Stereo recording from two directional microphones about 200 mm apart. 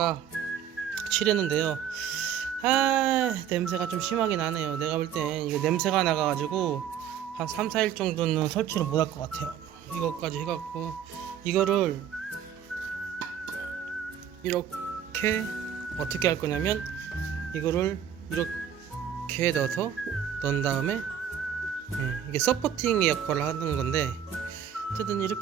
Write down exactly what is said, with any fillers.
칠했는데요. 아, 냄새가 좀 심하게 나네요. 내가 볼 땐 이게 냄새가 나가지고 한 삼, 사 일 정도는 설치를 못 할 것 같아요. 이것까지 해갖고 이거를 이렇게 어떻게 할 거냐면 이거를 이렇게 넣어서 넣은 다음에 네, 이게 서포팅의 역할을 하는 건데 어쨌든 이렇게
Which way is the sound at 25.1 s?
10° left (ahead or behind).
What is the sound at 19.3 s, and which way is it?
Speech, 10° left (ahead or behind).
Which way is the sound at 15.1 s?
10° left (ahead or behind).